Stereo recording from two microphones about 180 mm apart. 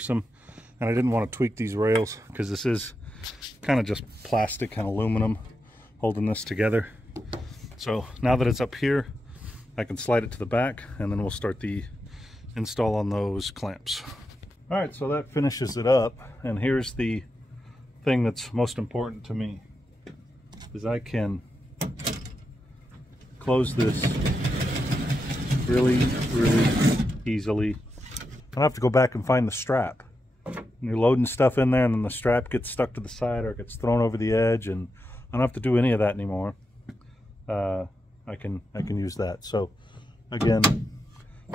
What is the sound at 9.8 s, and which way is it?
Speech, 5° left (ahead or behind).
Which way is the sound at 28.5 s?
20° left (ahead or behind).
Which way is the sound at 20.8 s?
Centre (ahead or behind).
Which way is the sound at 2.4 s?
Centre (ahead or behind).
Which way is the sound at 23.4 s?
10° left (ahead or behind).